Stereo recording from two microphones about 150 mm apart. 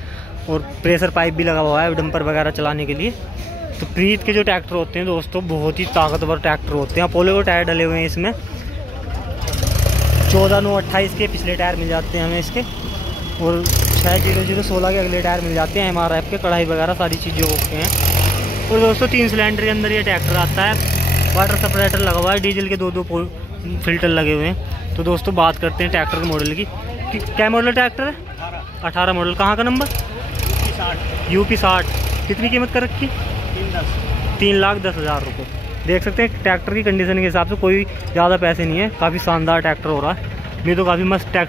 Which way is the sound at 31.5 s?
10° left (ahead or behind).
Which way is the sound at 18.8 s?
10° left (ahead or behind).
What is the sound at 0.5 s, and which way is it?
Speech, 15° left (ahead or behind).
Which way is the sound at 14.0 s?
20° left (ahead or behind).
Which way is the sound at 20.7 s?
90° left.